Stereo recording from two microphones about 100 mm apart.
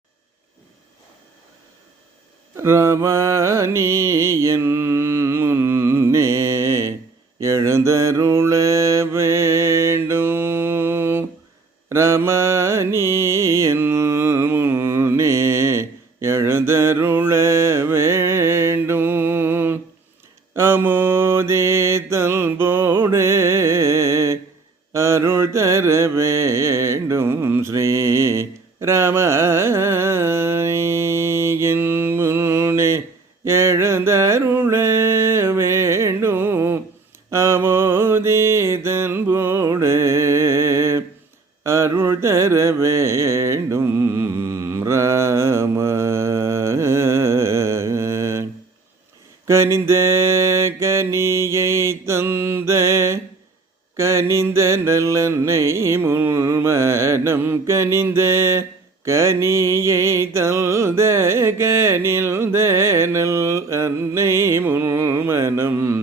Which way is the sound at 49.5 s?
25° right (ahead or behind).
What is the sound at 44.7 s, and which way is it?
Mantra, 30° right (ahead or behind).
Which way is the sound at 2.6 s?
25° right (ahead or behind).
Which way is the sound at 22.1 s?
25° right (ahead or behind).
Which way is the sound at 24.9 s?
30° right (ahead or behind).